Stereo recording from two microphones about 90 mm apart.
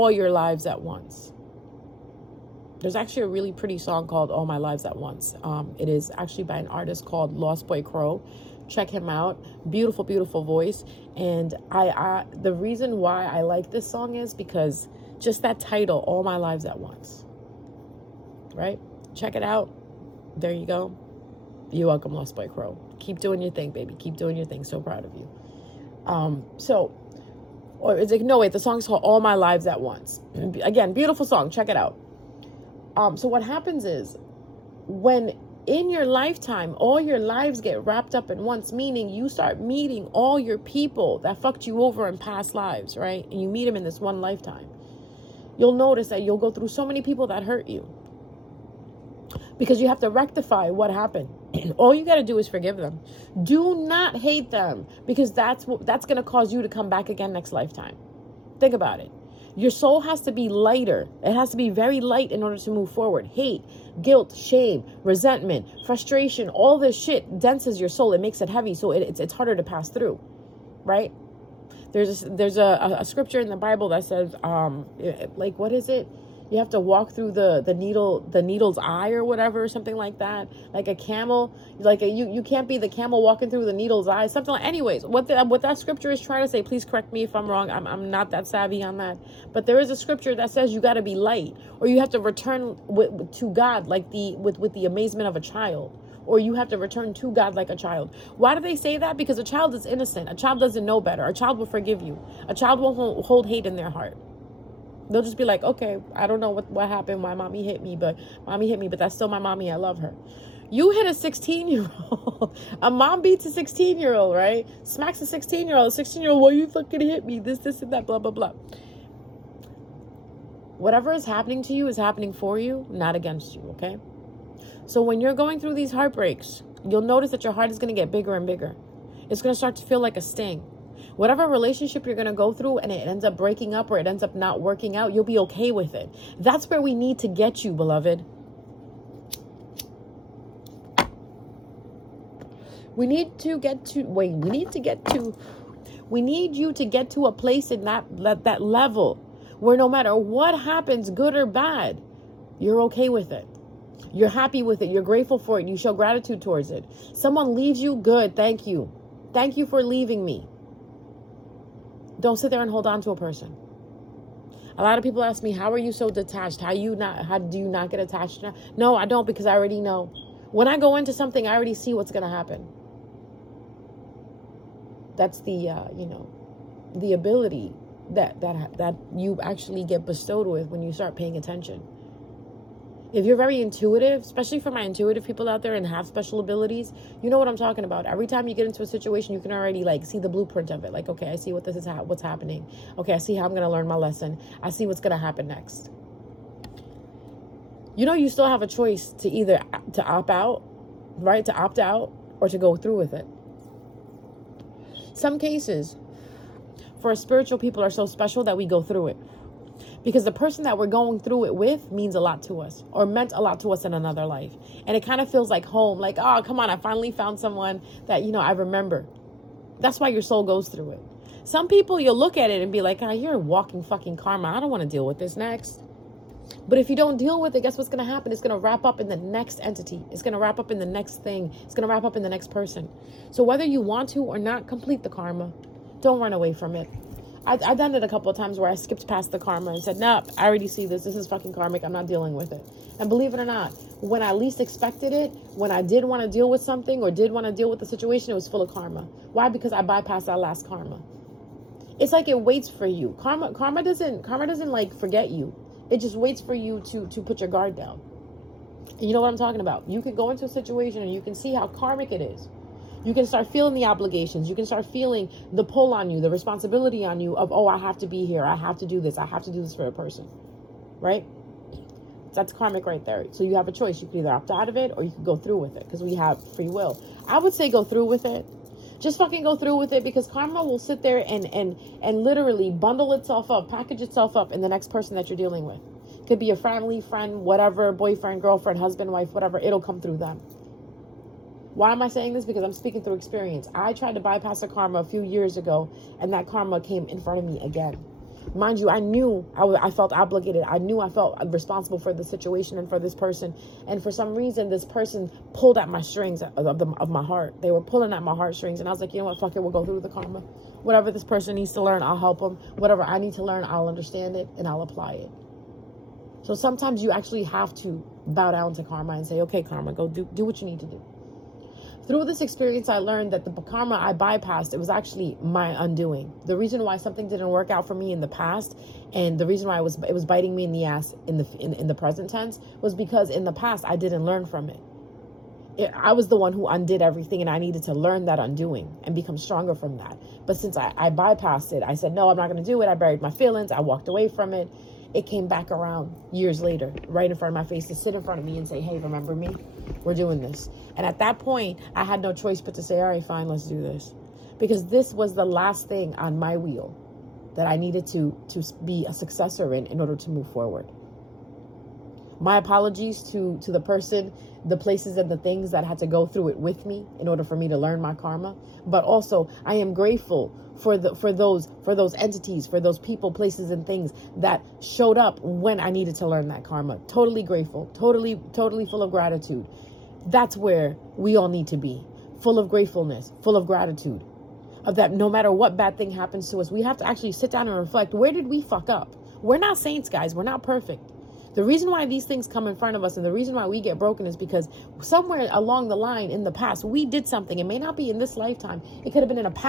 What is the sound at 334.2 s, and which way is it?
A woman's voice, 90° right.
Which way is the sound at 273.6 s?
70° right (ahead or behind).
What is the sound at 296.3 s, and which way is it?
Speech, 90° right.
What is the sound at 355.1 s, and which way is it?
Speech, 40° right (ahead or behind).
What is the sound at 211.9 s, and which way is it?
A woman's voice, 90° right.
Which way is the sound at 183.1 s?
90° right.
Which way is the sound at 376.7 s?
90° right.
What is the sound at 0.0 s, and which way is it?
Speech, 90° right.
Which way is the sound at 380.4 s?
90° right.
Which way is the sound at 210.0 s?
90° right.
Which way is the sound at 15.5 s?
90° right.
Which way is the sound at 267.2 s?
45° right (ahead or behind).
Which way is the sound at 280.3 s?
90° right.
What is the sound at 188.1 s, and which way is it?
Speech, 90° right.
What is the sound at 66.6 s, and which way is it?
A woman's voice, 75° right (ahead or behind).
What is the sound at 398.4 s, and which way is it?
A woman's voice, 45° right (ahead or behind).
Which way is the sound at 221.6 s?
90° right.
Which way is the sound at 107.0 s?
90° right.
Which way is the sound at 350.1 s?
35° right (ahead or behind).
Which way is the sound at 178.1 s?
90° right.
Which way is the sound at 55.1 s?
90° right.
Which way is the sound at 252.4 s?
90° right.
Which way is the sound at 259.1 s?
70° right (ahead or behind).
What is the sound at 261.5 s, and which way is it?
Speech, 85° right.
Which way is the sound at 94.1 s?
90° right.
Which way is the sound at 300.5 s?
70° right (ahead or behind).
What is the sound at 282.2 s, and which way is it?
Speech, 60° right (ahead or behind).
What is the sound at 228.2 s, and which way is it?
A woman's voice, 90° right.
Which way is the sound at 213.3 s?
80° right.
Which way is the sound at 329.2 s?
90° right.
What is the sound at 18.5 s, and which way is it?
Speech, 90° right.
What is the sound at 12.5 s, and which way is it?
Speech, 70° right (ahead or behind).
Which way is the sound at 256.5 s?
40° right (ahead or behind).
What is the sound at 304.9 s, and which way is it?
Speech, 90° right.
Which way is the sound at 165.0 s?
5° left (ahead or behind).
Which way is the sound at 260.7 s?
60° right (ahead or behind).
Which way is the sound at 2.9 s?
90° right.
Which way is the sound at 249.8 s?
55° right (ahead or behind).